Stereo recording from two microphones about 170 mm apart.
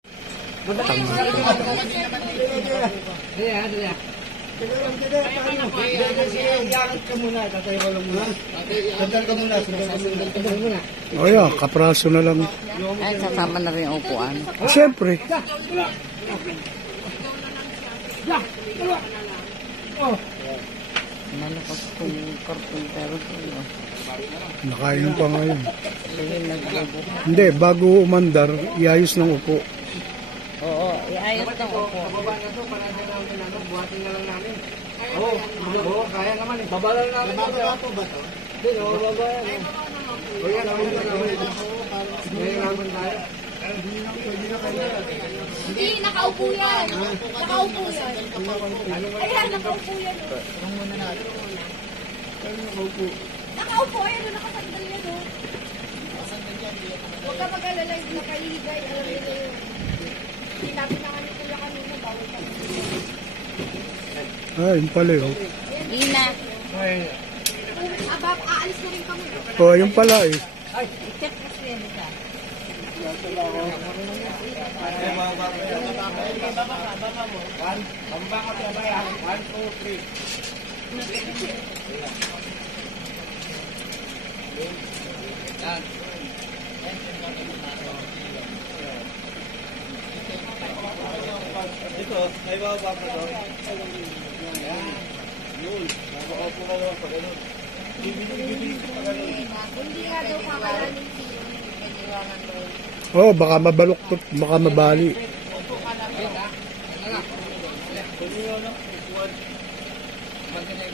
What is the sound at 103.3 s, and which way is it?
A man's voice, 15° right (ahead or behind).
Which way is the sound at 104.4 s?
30° right (ahead or behind).